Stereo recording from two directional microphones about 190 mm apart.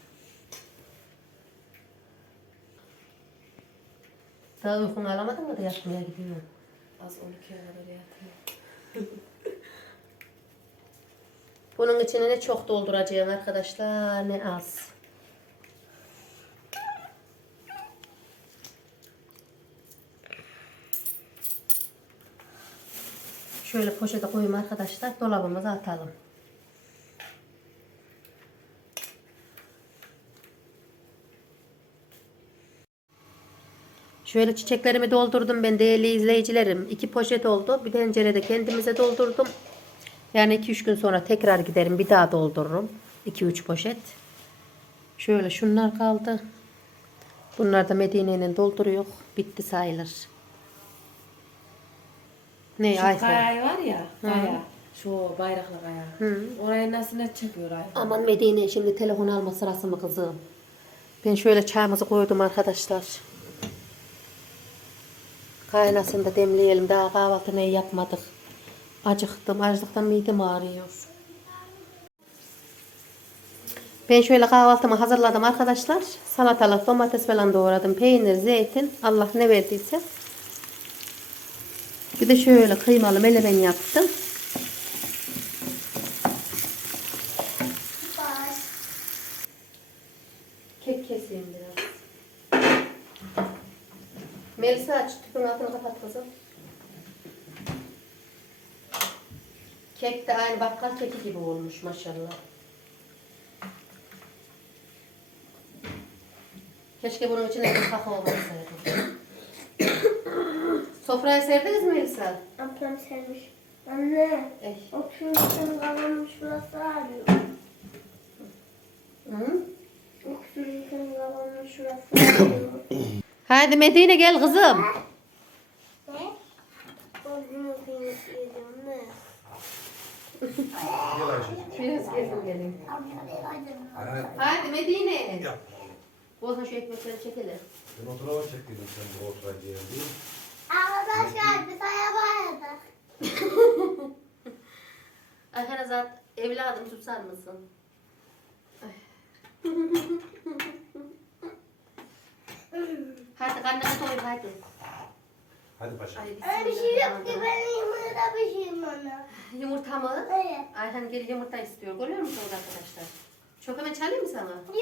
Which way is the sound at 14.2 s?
15° left (ahead or behind).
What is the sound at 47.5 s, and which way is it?
Speech, centre (ahead or behind).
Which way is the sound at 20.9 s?
25° left (ahead or behind).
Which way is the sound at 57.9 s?
25° right (ahead or behind).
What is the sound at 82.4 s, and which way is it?
A woman's voice, centre (ahead or behind).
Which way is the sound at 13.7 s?
35° left (ahead or behind).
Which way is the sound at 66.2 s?
15° left (ahead or behind).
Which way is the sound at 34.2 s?
Centre (ahead or behind).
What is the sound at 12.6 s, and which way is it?
Speech, 35° left (ahead or behind).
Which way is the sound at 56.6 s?
55° left (ahead or behind).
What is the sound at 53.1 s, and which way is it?
Speech, 50° left (ahead or behind).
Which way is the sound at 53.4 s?
40° left (ahead or behind).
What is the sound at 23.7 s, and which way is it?
Speech, 10° left (ahead or behind).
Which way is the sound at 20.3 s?
65° left (ahead or behind).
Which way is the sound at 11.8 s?
15° left (ahead or behind).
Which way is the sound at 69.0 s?
20° left (ahead or behind).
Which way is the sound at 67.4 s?
30° left (ahead or behind).